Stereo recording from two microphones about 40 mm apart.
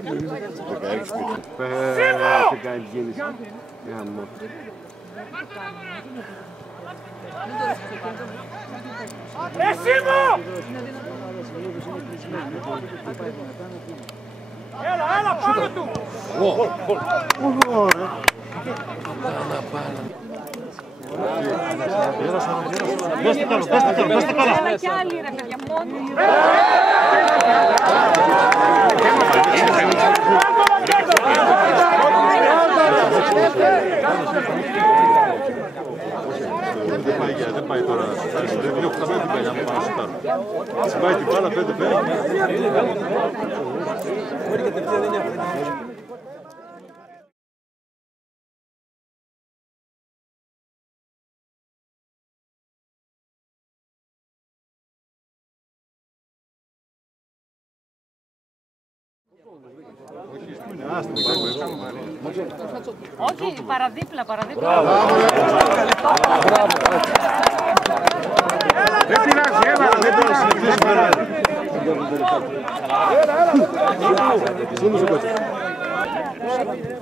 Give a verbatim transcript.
Ε, Σίμω! Έλα, έλα, πάνω του! Δώστε καλό, δώστε καλό, δώστε καλά! Έλα κι άλλοι ρε παιδιά, μόνοι! Δεν πάει, δεν πάει τώρα. Δεν διώχνω την παλιά μου πάνω στο τάρο. Πάει την μπάλα πέντε πέντε. Μπορεί και τελευταία δεν είναι. Όχι, παραδίπλα, παραδίπλα. Δεν πειράζει, έλα, δεν πειράζει. Έλα, έλα.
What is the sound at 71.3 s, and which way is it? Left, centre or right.
Speech, centre.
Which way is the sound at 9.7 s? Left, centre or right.
Centre.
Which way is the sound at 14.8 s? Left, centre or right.
Centre.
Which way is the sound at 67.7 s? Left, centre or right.
Centre.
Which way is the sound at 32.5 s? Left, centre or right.
Right.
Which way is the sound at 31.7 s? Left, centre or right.
Centre.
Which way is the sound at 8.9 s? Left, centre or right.
Centre.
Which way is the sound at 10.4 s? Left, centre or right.
Centre.